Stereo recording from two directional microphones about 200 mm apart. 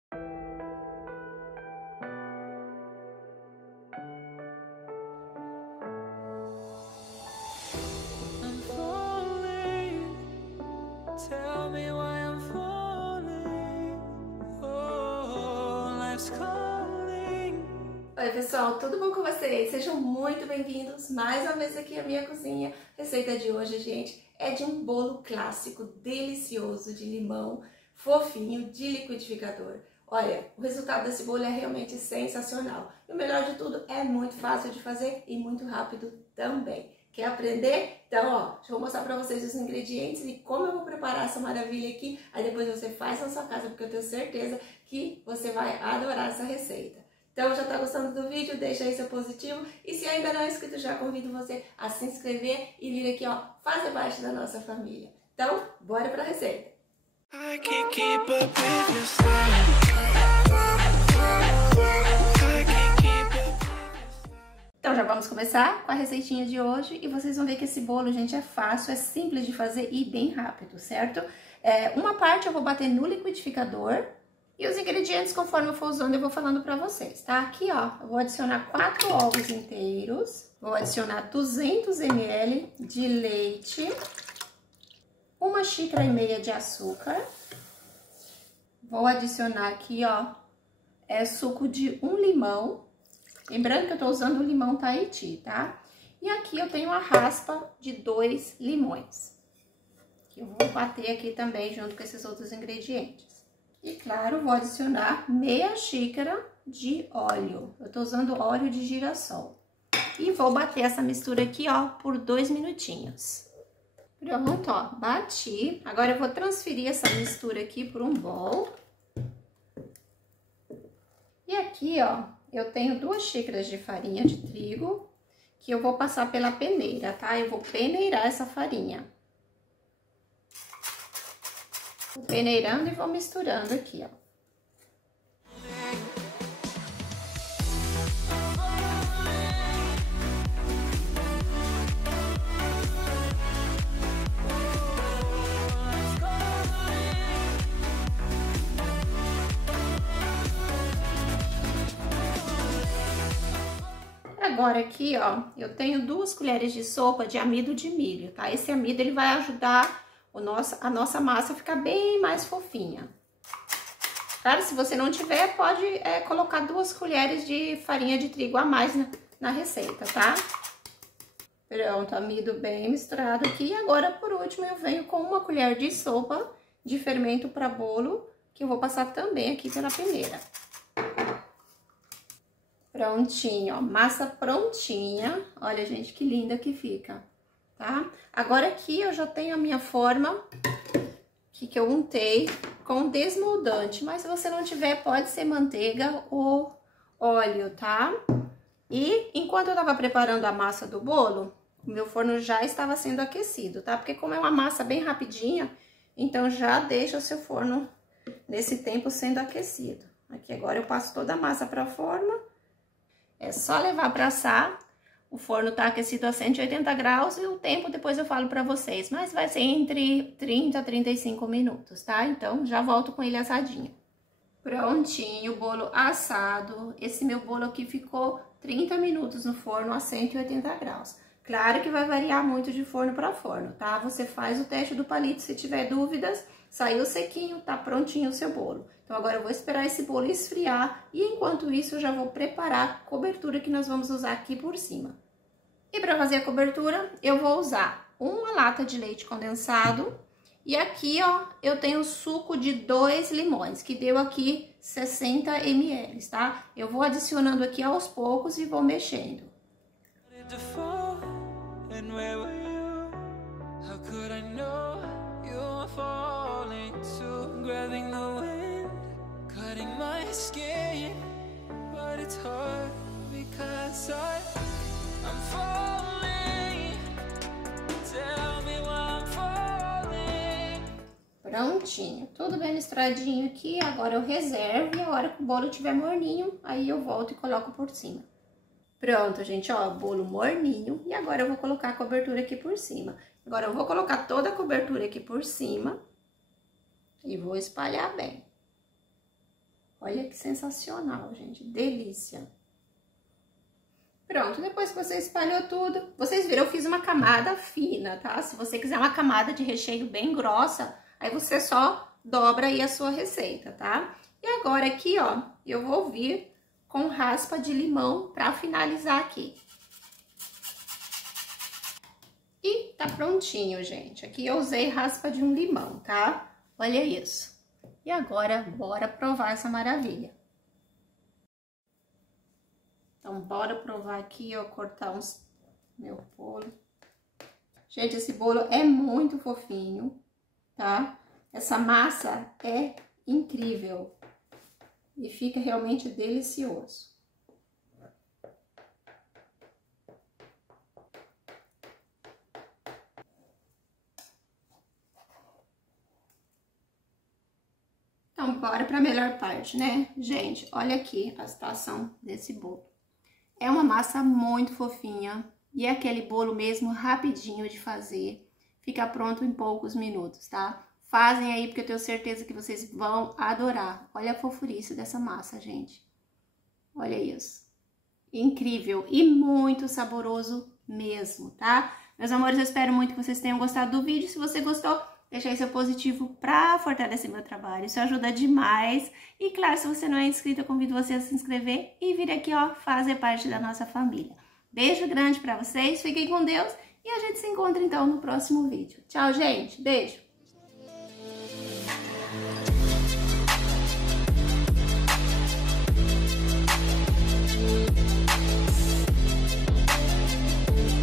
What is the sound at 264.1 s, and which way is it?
Music, centre (ahead or behind).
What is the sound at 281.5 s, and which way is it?
A woman's voice, 15° right (ahead or behind).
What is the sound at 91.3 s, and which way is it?
A woman's voice, 10° right (ahead or behind).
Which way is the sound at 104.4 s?
15° right (ahead or behind).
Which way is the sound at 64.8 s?
5° right (ahead or behind).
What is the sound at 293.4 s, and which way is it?
Speech, centre (ahead or behind).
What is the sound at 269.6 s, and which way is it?
A woman's voice, centre (ahead or behind).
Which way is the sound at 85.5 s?
10° right (ahead or behind).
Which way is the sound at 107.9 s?
10° right (ahead or behind).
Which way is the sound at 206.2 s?
10° left (ahead or behind).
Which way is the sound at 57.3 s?
Centre (ahead or behind).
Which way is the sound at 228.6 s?
5° right (ahead or behind).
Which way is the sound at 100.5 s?
Centre (ahead or behind).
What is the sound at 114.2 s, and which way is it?
A woman's voice, centre (ahead or behind).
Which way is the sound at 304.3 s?
20° right (ahead or behind).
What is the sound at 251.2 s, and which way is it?
A woman's voice, centre (ahead or behind).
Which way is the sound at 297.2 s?
Centre (ahead or behind).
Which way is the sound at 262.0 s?
Centre (ahead or behind).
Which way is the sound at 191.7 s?
Centre (ahead or behind).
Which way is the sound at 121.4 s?
10° right (ahead or behind).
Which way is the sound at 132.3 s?
Centre (ahead or behind).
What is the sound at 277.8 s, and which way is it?
Music, centre (ahead or behind).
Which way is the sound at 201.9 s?
Centre (ahead or behind).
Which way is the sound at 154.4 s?
10° right (ahead or behind).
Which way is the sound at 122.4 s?
15° right (ahead or behind).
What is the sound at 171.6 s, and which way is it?
A woman's voice, 10° right (ahead or behind).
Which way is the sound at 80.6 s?
Centre (ahead or behind).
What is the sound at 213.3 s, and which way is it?
A woman's voice, 10° right (ahead or behind).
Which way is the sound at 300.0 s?
10° right (ahead or behind).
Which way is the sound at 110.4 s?
5° right (ahead or behind).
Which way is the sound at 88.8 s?
15° right (ahead or behind).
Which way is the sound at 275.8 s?
Centre (ahead or behind).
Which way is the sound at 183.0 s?
10° right (ahead or behind).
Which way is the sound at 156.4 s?
Centre (ahead or behind).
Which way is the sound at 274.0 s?
Centre (ahead or behind).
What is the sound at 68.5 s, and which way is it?
A woman's voice, 10° right (ahead or behind).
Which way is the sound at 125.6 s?
Centre (ahead or behind).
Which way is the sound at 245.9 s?
10° right (ahead or behind).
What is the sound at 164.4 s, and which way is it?
A woman's voice, centre (ahead or behind).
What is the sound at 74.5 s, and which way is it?
A woman's voice, 5° right (ahead or behind).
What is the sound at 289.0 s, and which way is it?
A woman's voice, 5° right (ahead or behind).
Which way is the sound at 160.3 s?
Centre (ahead or behind).